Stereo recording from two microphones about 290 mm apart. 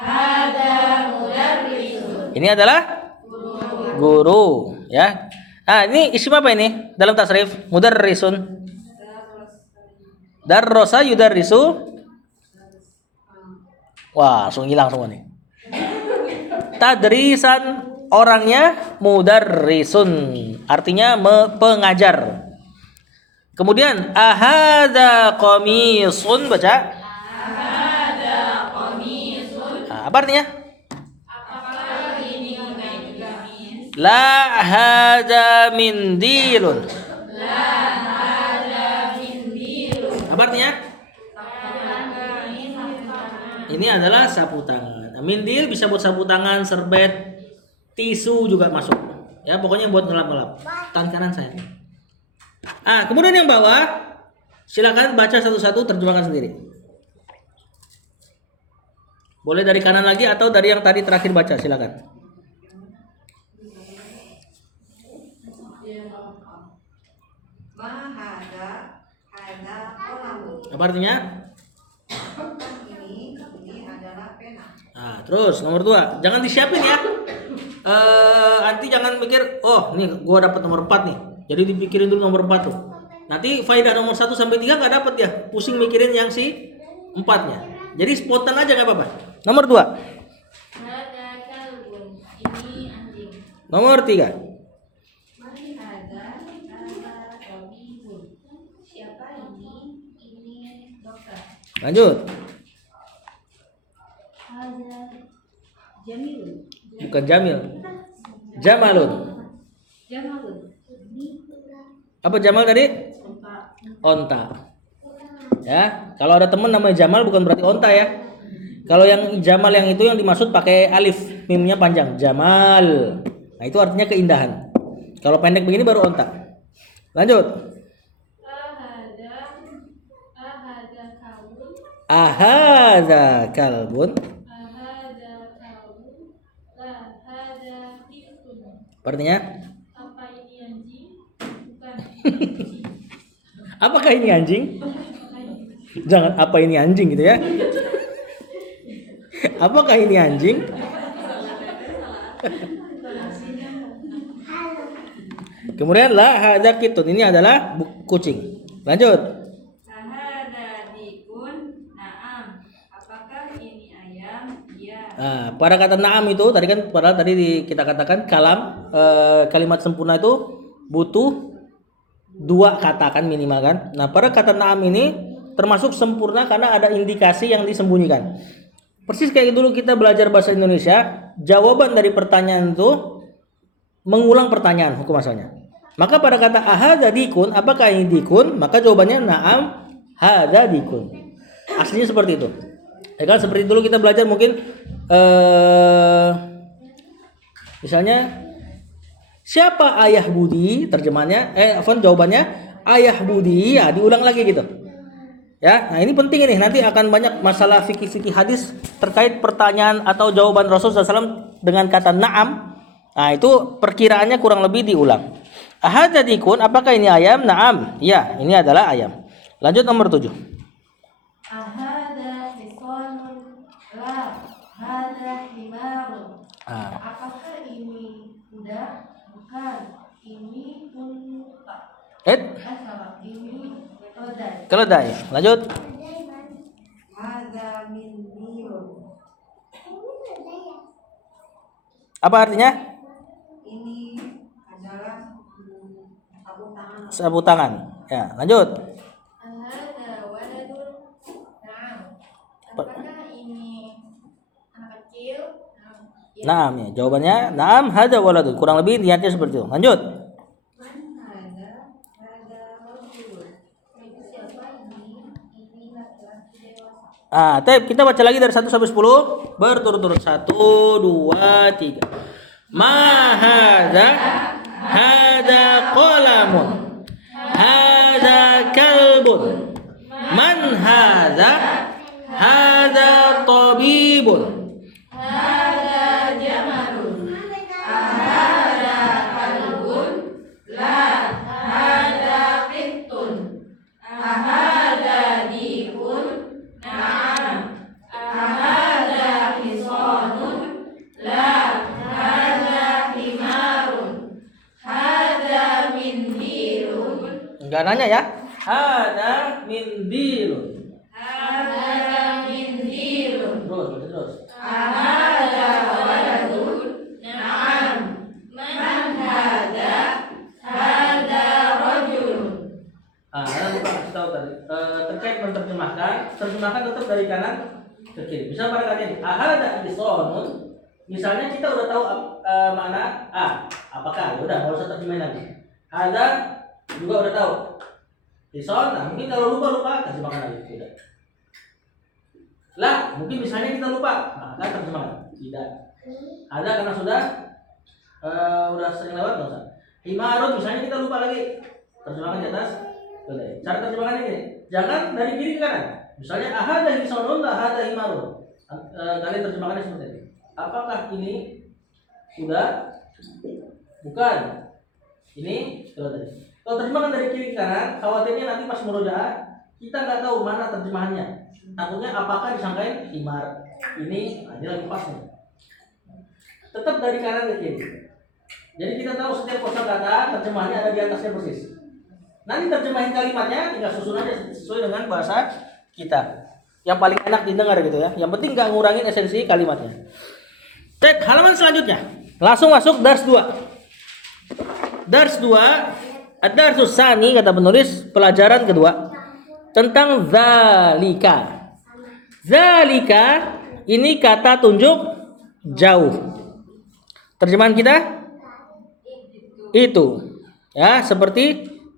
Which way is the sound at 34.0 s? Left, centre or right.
Centre.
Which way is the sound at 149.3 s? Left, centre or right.
Left.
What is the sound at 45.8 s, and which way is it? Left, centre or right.
Speech, left.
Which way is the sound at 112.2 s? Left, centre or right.
Left.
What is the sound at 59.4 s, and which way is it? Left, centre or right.
Speech, left.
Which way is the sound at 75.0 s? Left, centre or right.
Left.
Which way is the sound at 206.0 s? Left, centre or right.
Left.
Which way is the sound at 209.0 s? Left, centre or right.
Centre.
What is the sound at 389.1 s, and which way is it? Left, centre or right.
A woman's voice, centre.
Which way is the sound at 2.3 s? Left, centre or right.
Centre.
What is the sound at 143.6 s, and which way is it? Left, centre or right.
A woman's voice, left.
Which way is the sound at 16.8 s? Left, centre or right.
Centre.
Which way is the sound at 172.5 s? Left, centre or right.
Left.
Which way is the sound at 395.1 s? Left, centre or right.
Left.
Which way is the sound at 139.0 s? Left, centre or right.
Left.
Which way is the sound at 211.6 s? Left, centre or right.
Centre.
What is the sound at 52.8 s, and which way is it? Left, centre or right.
Speech, left.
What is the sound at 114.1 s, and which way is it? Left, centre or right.
A man's voice, left.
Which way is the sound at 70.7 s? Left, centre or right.
Left.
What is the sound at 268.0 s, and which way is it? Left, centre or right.
Speech, centre.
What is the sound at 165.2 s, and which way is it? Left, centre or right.
A man's voice, left.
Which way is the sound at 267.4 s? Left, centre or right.
Centre.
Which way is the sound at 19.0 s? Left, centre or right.
Centre.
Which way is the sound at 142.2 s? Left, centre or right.
Left.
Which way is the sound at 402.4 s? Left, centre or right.
Left.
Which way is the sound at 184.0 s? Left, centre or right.
Left.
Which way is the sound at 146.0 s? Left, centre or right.
Left.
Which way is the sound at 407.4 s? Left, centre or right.
Left.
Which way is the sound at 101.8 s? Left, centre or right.
Left.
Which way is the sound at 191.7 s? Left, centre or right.
Left.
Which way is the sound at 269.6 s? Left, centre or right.
Left.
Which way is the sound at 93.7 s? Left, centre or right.
Left.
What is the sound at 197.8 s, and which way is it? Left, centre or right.
Speech, left.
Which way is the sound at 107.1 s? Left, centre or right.
Left.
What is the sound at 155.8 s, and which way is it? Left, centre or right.
Speech, left.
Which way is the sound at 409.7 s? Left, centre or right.
Left.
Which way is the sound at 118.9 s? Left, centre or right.
Left.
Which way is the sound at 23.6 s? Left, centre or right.
Centre.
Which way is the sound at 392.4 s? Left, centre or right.
Left.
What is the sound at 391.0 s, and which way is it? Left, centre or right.
Speech, left.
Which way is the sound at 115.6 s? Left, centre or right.
Left.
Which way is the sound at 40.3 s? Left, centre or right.
Left.